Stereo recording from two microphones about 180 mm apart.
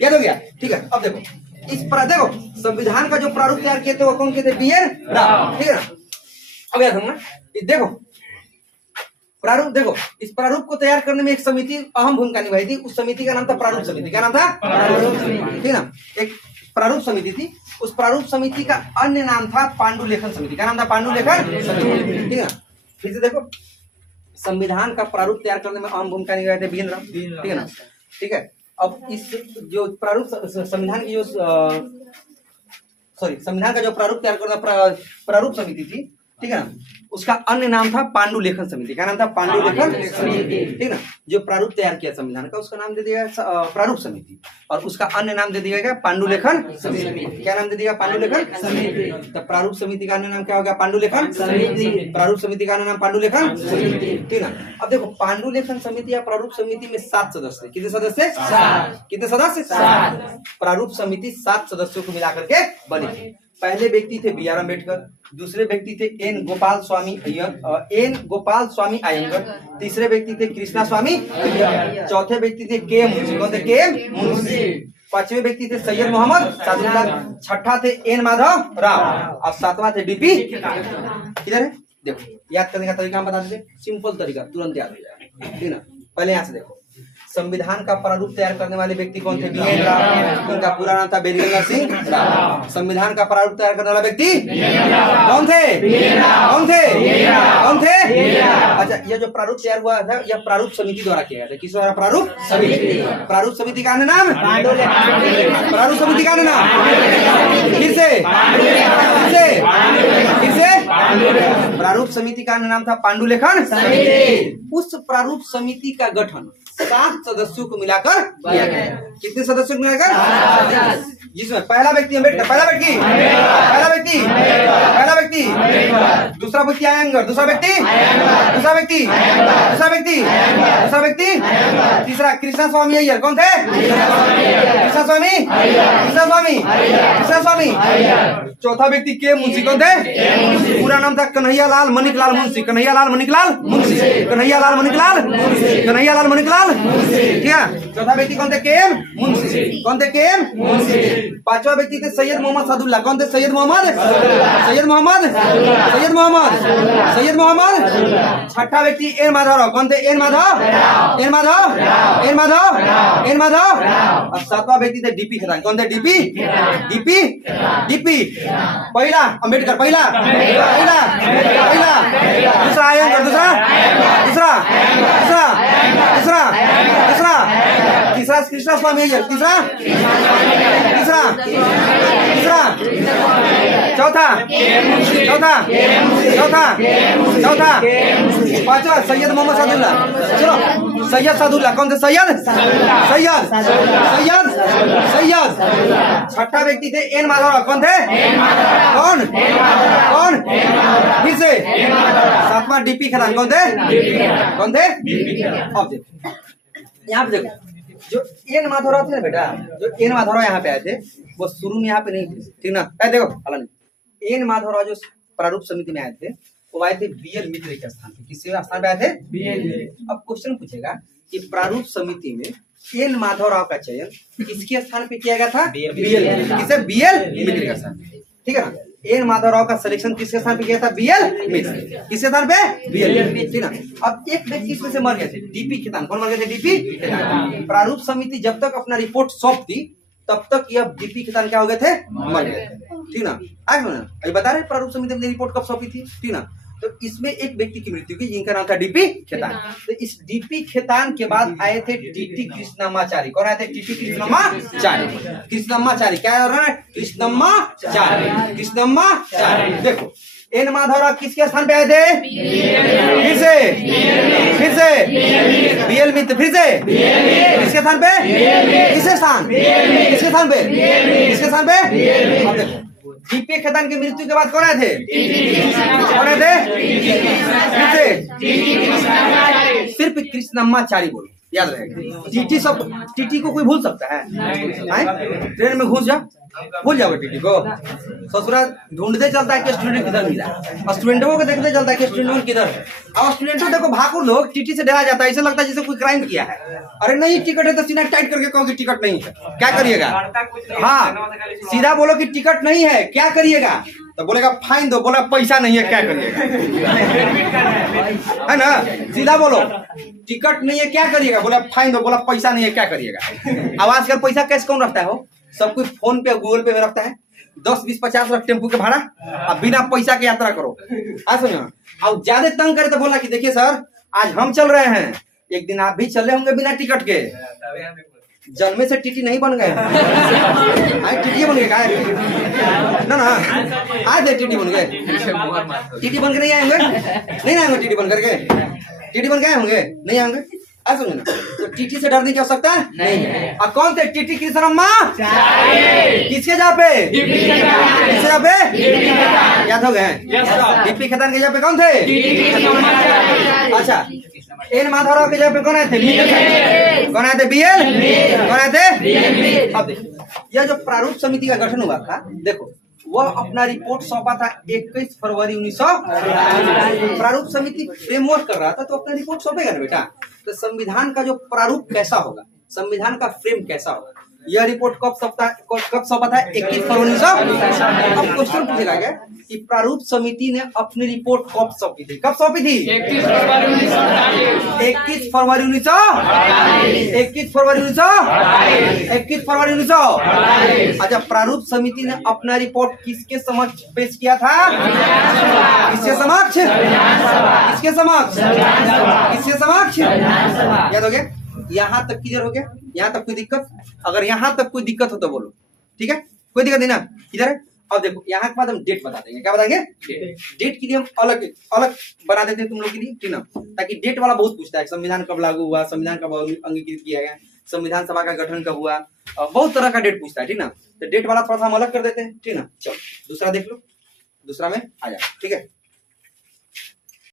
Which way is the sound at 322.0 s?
30° left (ahead or behind).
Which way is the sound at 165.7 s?
20° left (ahead or behind).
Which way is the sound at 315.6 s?
30° left (ahead or behind).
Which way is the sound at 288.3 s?
30° left (ahead or behind).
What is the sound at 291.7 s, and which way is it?
Speech, 25° left (ahead or behind).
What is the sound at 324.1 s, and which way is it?
Speech, 10° left (ahead or behind).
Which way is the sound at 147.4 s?
5° left (ahead or behind).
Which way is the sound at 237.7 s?
10° left (ahead or behind).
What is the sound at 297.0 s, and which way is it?
Speech, 25° left (ahead or behind).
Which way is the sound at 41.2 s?
40° left (ahead or behind).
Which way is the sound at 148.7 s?
10° left (ahead or behind).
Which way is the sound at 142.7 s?
10° left (ahead or behind).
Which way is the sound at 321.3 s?
20° left (ahead or behind).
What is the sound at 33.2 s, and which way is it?
Speech, 20° left (ahead or behind).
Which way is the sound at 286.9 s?
20° left (ahead or behind).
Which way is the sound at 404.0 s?
10° left (ahead or behind).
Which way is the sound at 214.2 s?
Centre (ahead or behind).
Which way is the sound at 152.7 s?
20° left (ahead or behind).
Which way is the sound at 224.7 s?
35° left (ahead or behind).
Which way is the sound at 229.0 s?
Centre (ahead or behind).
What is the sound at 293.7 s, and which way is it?
Speech, 20° left (ahead or behind).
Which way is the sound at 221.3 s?
5° left (ahead or behind).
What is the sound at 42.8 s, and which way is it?
Speech, 20° left (ahead or behind).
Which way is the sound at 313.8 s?
Centre (ahead or behind).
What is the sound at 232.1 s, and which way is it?
Speech, 15° left (ahead or behind).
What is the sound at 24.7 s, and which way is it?
Speech, 30° left (ahead or behind).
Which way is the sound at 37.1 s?
Centre (ahead or behind).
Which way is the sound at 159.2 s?
10° left (ahead or behind).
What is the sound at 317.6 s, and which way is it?
Speech, 15° left (ahead or behind).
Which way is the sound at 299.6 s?
Centre (ahead or behind).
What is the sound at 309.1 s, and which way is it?
Speech, 20° left (ahead or behind).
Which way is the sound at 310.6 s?
30° left (ahead or behind).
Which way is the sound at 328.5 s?
25° left (ahead or behind).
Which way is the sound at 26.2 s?
15° left (ahead or behind).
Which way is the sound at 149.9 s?
20° left (ahead or behind).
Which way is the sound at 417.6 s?
25° left (ahead or behind).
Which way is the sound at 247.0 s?
15° left (ahead or behind).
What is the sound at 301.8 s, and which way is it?
Speech, 15° left (ahead or behind).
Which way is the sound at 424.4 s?
20° left (ahead or behind).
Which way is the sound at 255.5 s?
25° left (ahead or behind).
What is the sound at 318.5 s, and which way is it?
Speech, 5° right (ahead or behind).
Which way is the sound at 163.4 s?
30° left (ahead or behind).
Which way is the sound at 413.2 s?
Centre (ahead or behind).